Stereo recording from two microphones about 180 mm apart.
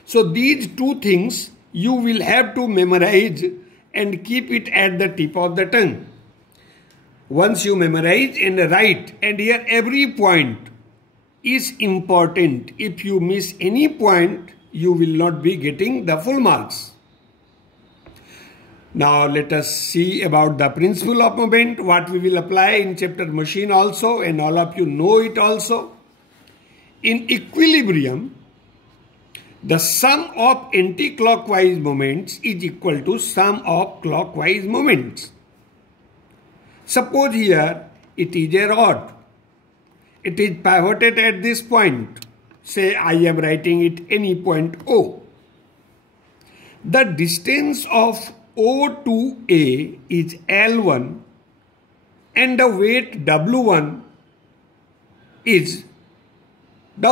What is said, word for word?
So these two things you will have to memorize and keep it at the tip of the tongue. Once you memorize and write, and here every point is important. If you miss any point, you will not be getting the full marks. Now let us see about the principle of movement, what we will apply in chapter machine also, and all of you know it also. In equilibrium, the sum of anti-clockwise moments is equal to sum of clockwise moments. Suppose here it is a rod. It is pivoted at this point. Say I am writing it any point O. The distance of O to A is L one and the weight W one is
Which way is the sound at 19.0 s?
60° left (ahead or behind).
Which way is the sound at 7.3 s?
65° left (ahead or behind).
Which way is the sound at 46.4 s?
55° left (ahead or behind).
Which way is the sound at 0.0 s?
55° left (ahead or behind).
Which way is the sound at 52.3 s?
60° left (ahead or behind).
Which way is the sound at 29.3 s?
55° left (ahead or behind).